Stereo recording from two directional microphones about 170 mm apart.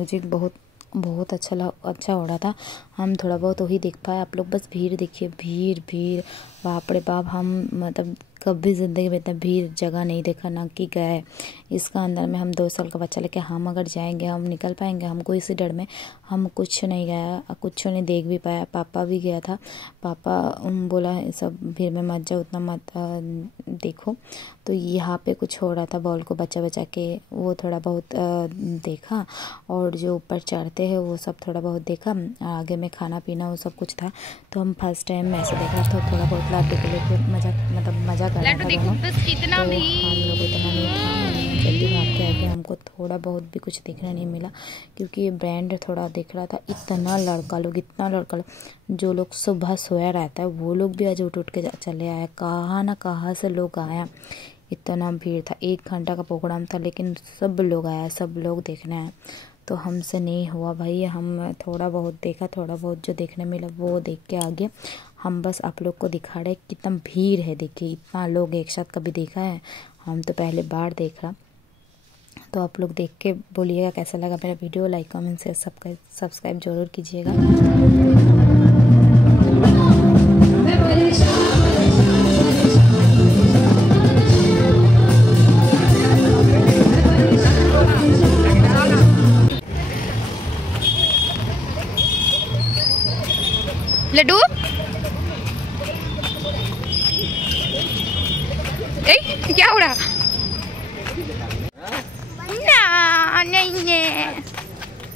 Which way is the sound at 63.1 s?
35° left (ahead or behind).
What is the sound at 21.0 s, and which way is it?
Speech, 30° left (ahead or behind).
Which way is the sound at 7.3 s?
20° left (ahead or behind).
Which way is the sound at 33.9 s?
40° left (ahead or behind).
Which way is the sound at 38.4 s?
Centre (ahead or behind).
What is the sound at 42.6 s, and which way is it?
A woman's voice, 30° left (ahead or behind).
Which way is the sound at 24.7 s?
25° left (ahead or behind).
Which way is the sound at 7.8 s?
35° left (ahead or behind).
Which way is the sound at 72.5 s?
30° left (ahead or behind).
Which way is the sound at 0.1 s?
35° left (ahead or behind).